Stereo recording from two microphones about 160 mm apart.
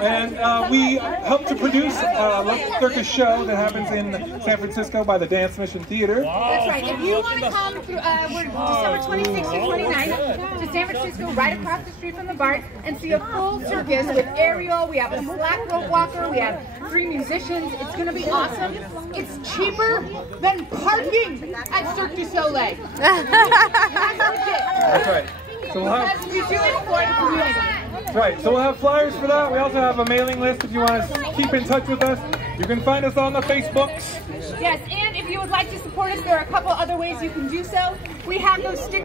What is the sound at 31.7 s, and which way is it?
Speech, 80° left.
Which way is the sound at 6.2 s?
55° right (ahead or behind).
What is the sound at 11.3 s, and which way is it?
Speech, 15° right (ahead or behind).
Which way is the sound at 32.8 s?
15° right (ahead or behind).